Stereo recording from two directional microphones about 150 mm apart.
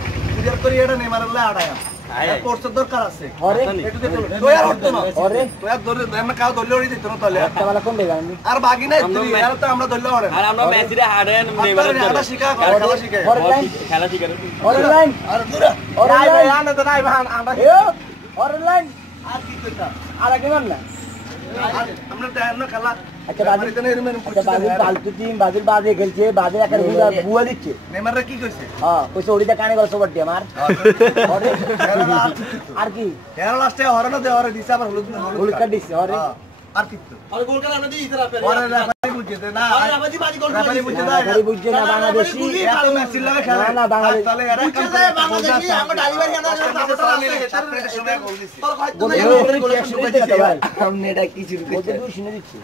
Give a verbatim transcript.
clear করি এটা নেমারলে আড়ায়া আয় কোর্স দরকার আছে আরে একটু দেখো তো আর হতো না আরে তো আর ধরে আমরা কাউ ধরলে ওই দিত না তাহলে একটা বেলা কোন দেবা আমি আর বাকি নাই আর তো আমরা ধরলে ওরে আর আমরা ম্যাচে হারেন নেমারে খেলা শিখা খেলা শিখা খেলা শিখা অনলাইন আর দূর অনলাইন আনা তো নাই ভান আমরা অনলাইন আর কি কইতা আর আগে মান না আমরা টাইম খেলা আচ্ছা বাজি তো এরম এরম করতে বাজি ফালতু টিম বাজি বাজে খেলছে বাজে একটা বুয়া দিচ্ছে নেমাররা কি কইছে হ্যাঁ কইছে ওড়িটা কানে গল সবটি আমার আর কি এর লাস্টে হরনা দে হরে দিছে আবার হলুদ হলুদ কাট দিছে হরে আর কি তো আর গোল কালা নদী ইতরা পে হরে রাফারি বুঝতে না আর বাজি বাজি গোল রাফারি বুঝতে না রাফারি বুঝতে না বাংলাদেশি এত ম্যাচ লাগা খেলা না বাংলাদেশ তাহলে এরা বুঝতে যায় বাংলাদেশি আমরা ডেলিভারি আনা সাত মিনিটের সময় গোল দিছে তোর কত গোল গোল ভাই সামনে এটা কি শুরু করছে দুই শুনে দিচ্ছে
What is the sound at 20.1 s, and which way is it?
Speech, 35° right (ahead or behind).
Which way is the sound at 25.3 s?
35° right (ahead or behind).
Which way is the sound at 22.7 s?
5° right (ahead or behind).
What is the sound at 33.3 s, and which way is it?
A man's voice, 15° left (ahead or behind).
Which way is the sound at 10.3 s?
40° left (ahead or behind).